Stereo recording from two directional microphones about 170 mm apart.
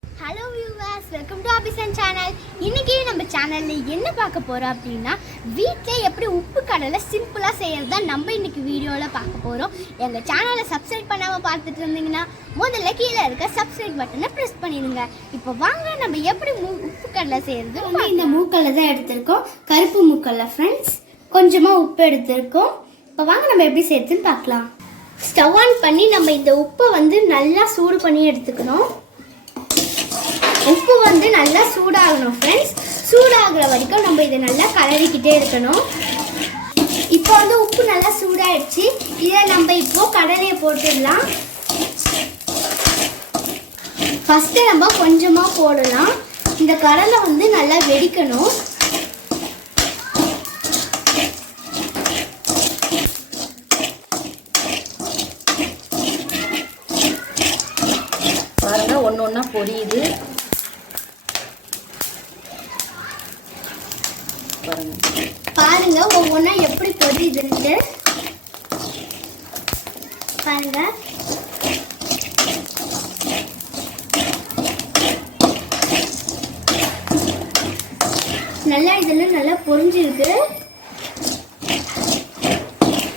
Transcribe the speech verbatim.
Hello viewers, welcome to அபிசன் channel. இன்றைக்கி நம்ம சேனலில் என்ன பார்க்க போகிறோம் அப்படின்னா, வீட்டில் எப்படி உப்பு கடலை சிம்பிளாக செய்கிறது தான் நம்ம இன்றைக்கி வீடியோவில் பார்க்க போகிறோம். எங்கள் சேனலை சப்ஸ்கிரைப் பண்ணாமல் பார்த்துட்டு இருந்தீங்கன்னா முதல்ல கீழே இருக்க சப்ஸ்கிரைப் பட்டனை ப்ரெஸ் பண்ணிடுங்க. இப்போ வாங்க நம்ம எப்படி மூ உப்பு கடலை செய்கிறது. நம்ம இந்த மூக்கல்ல தான் எடுத்திருக்கோம், கருப்பு மூக்கல்ல ஃப்ரெண்ட்ஸ். கொஞ்சமாக உப்பு எடுத்திருக்கோம். இப்போ வாங்க நம்ம எப்படி செய்யறதுன்னு பார்க்கலாம். ஸ்டவ் ஆன் பண்ணி நம்ம இந்த உப்பை வந்து நல்லா சூடு பண்ணி எடுத்துக்கணும். உப்பு வந்து நல்லா சூடாகணும் ஃப்ரெண்ட்ஸ். சூடாகிற வரைக்கும் நம்ம இதை நல்லா கலரிக்கிட்டே இருக்கணும். இப்போ வந்து உப்பு நல்லா சூடாயிடுச்சு. இதை நம்ம இப்போ கடலையை போட்டுடலாம். ஃபஸ்ட்டு நம்ம கொஞ்சமாக போடலாம். இந்த கடலை வந்து நல்லா வெடிக்கணும். பாருங்க, ஒன்று ஒன்றா பொரியுது பாருங்க, ஒவ்வொன்றா எப்படி பொரியுதுன்ட்டு பாருங்க. நல்லா இதெல்லாம் நல்லா பொரிஞ்சிருக்கு.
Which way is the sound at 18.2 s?
45° right (ahead or behind).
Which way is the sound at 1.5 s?
Centre (ahead or behind).